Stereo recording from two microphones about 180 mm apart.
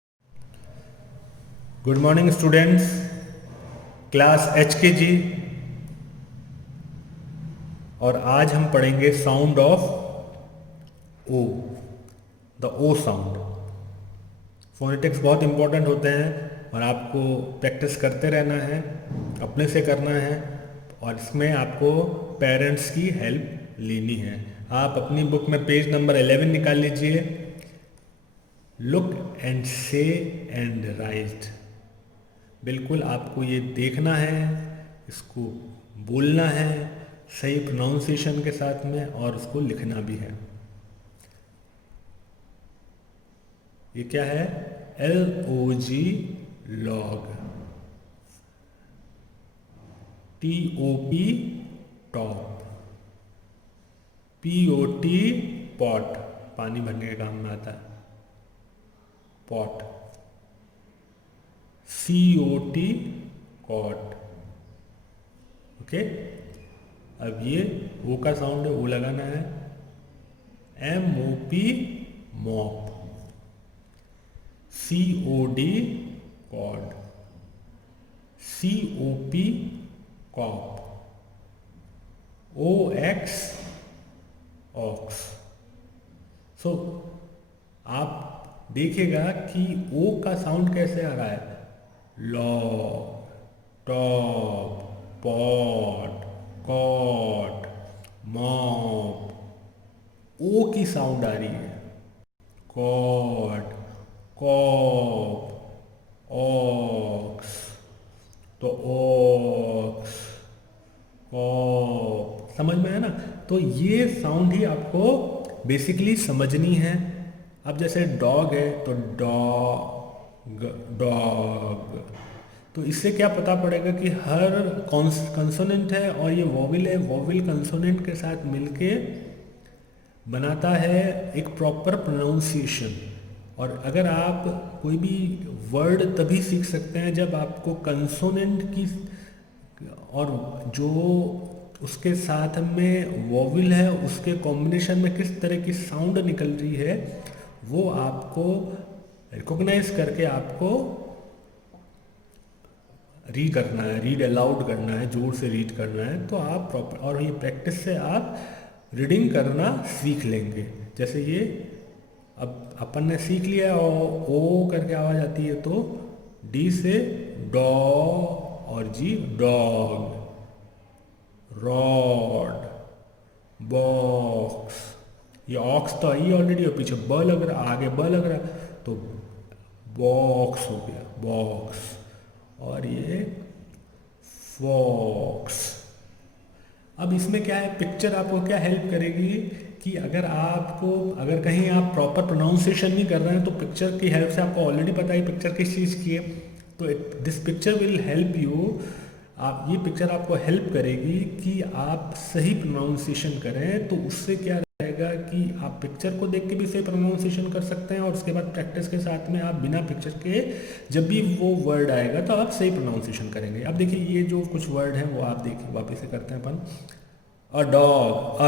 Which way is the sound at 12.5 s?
60° left (ahead or behind).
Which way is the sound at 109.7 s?
55° left (ahead or behind).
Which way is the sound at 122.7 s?
60° left (ahead or behind).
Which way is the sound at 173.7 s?
65° left (ahead or behind).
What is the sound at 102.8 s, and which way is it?
A man's voice, 60° left (ahead or behind).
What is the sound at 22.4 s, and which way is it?
A man's voice, 60° left (ahead or behind).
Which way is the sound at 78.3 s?
60° left (ahead or behind).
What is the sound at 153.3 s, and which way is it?
A man's voice, 60° left (ahead or behind).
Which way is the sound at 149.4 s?
60° left (ahead or behind).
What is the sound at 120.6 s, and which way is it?
A man's voice, 60° left (ahead or behind).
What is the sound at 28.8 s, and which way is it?
A man's voice, 55° left (ahead or behind).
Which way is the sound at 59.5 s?
55° left (ahead or behind).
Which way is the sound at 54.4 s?
55° left (ahead or behind).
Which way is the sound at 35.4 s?
55° left (ahead or behind).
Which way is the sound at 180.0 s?
60° left (ahead or behind).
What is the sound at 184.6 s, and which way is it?
Speech, 60° left (ahead or behind).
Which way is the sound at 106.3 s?
55° left (ahead or behind).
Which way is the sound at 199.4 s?
60° left (ahead or behind).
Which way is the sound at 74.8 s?
55° left (ahead or behind).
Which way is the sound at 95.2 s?
55° left (ahead or behind).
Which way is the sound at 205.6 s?
60° left (ahead or behind).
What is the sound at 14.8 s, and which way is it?
A man's voice, 60° left (ahead or behind).